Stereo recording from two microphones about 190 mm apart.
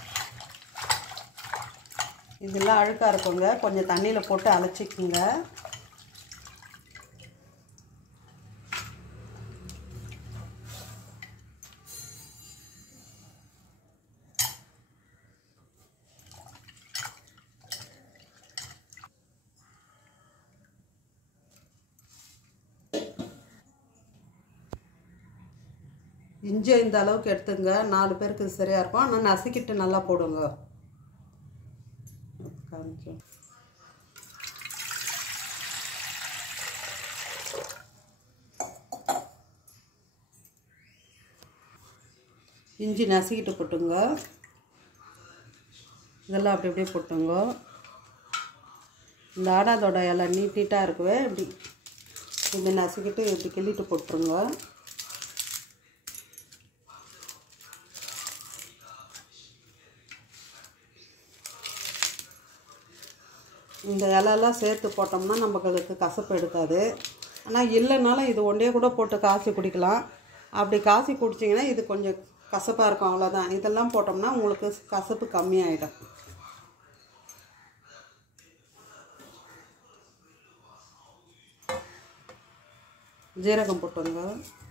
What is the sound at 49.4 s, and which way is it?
A woman's voice, 40° right (ahead or behind).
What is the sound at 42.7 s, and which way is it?
A woman's voice, 40° right (ahead or behind).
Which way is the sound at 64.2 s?
35° right (ahead or behind).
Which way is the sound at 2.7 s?
35° left (ahead or behind).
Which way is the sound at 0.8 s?
5° left (ahead or behind).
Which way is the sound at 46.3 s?
50° right (ahead or behind).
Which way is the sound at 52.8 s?
35° right (ahead or behind).